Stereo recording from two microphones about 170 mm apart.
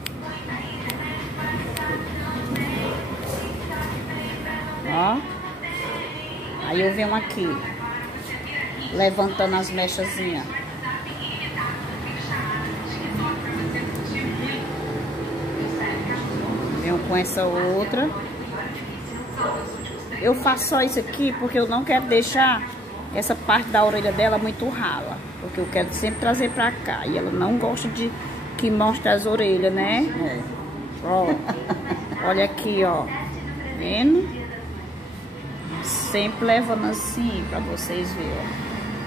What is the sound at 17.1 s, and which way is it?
Speech, 15° left (ahead or behind).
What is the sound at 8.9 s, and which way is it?
A woman's voice, 20° left (ahead or behind).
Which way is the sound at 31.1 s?
20° left (ahead or behind).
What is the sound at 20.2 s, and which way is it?
A woman's voice, 15° left (ahead or behind).